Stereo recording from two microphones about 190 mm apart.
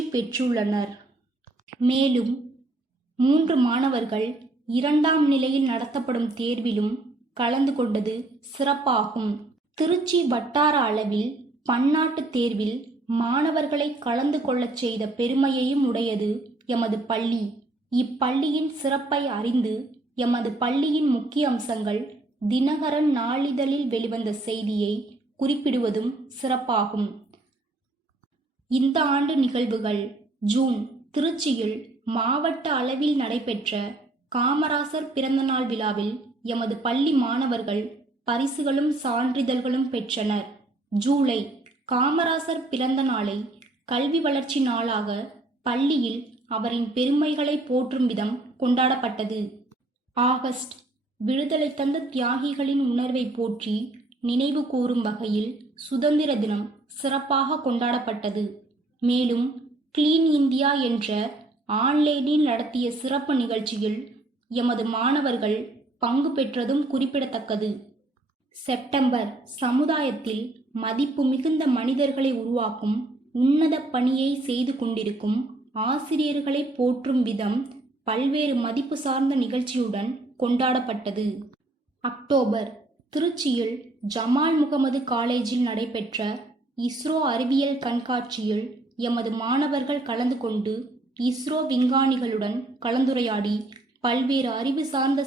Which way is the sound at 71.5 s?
25° right (ahead or behind).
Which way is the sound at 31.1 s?
25° right (ahead or behind).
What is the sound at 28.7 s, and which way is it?
A woman's voice, 25° right (ahead or behind).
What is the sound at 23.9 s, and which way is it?
A woman's voice, 25° right (ahead or behind).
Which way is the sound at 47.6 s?
40° right (ahead or behind).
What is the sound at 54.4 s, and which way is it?
A woman's voice, 25° right (ahead or behind).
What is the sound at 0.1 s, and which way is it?
A woman's voice, 20° right (ahead or behind).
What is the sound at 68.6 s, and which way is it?
A woman's voice, 30° right (ahead or behind).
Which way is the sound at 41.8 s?
25° right (ahead or behind).